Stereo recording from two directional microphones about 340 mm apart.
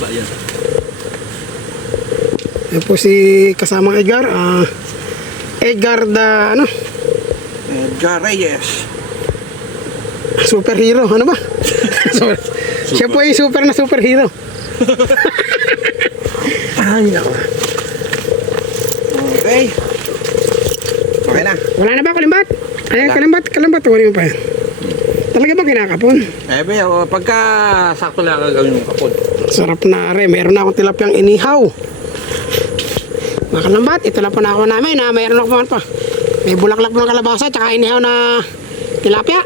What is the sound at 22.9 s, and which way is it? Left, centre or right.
Speech, right.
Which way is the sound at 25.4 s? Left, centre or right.
Right.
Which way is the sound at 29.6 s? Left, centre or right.
Right.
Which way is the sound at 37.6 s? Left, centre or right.
Left.